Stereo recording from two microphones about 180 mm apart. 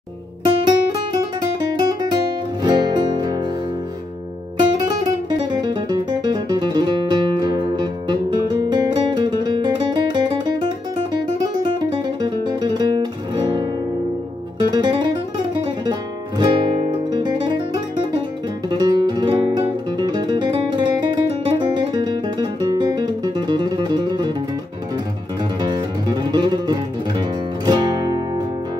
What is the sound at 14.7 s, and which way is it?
Music, 25° right (ahead or behind).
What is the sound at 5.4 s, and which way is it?
Music, 20° right (ahead or behind).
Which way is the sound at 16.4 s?
30° right (ahead or behind).